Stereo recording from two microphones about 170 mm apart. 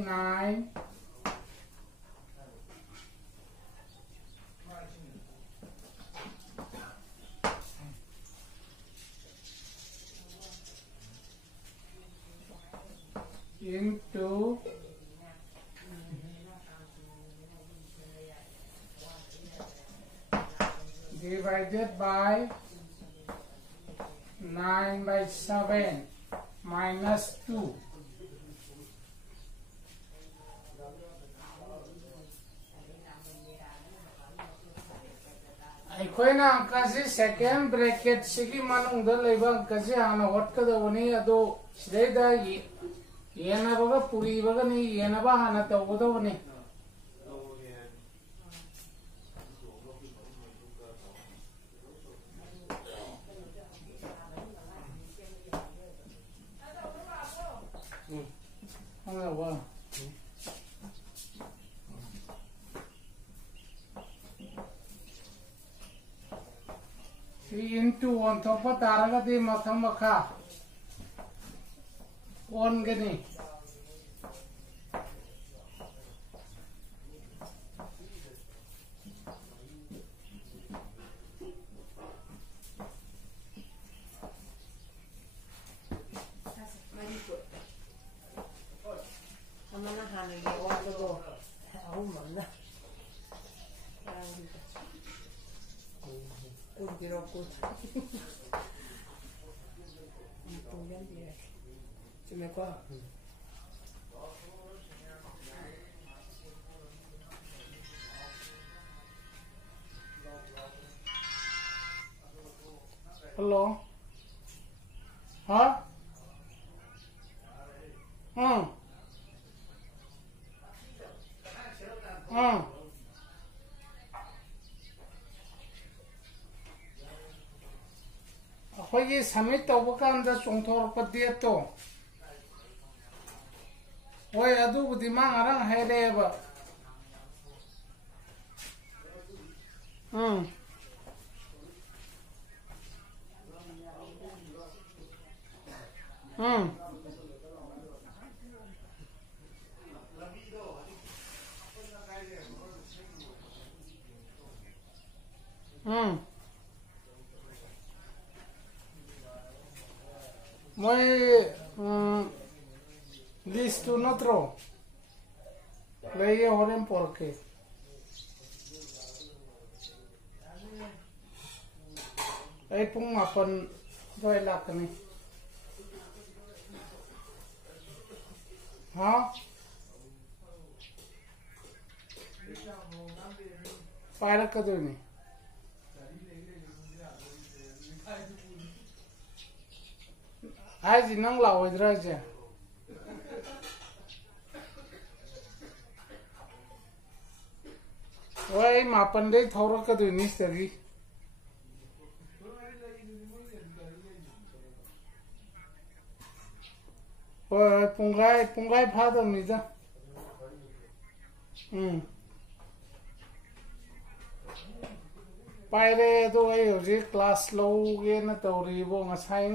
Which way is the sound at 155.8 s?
35° left (ahead or behind).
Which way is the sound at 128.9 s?
50° left (ahead or behind).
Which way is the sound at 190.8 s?
40° left (ahead or behind).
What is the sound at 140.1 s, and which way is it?
Speech, 25° left (ahead or behind).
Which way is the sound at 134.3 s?
80° left.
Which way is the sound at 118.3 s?
45° left (ahead or behind).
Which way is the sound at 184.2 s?
50° left (ahead or behind).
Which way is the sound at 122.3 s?
45° left (ahead or behind).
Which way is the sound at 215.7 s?
45° left (ahead or behind).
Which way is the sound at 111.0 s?
60° left (ahead or behind).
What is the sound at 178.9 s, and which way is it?
Speech, 50° left (ahead or behind).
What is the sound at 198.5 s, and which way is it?
Speech, 40° left (ahead or behind).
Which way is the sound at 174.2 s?
55° left (ahead or behind).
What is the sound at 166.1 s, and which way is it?
Speech, 55° left (ahead or behind).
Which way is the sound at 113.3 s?
45° left (ahead or behind).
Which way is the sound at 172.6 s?
50° left (ahead or behind).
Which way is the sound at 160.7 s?
35° left (ahead or behind).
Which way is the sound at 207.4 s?
45° left (ahead or behind).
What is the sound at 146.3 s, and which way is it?
Speech, 35° left (ahead or behind).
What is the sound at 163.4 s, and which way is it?
Speech, 50° left (ahead or behind).